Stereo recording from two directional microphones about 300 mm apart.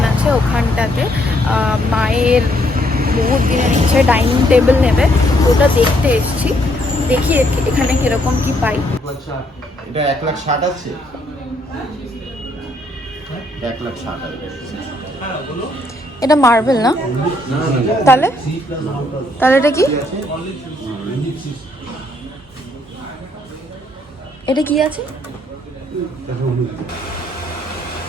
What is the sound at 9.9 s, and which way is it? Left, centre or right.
Speech, right.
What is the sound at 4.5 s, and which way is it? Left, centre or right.
Vehicle, centre.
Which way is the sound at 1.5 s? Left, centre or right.
Centre.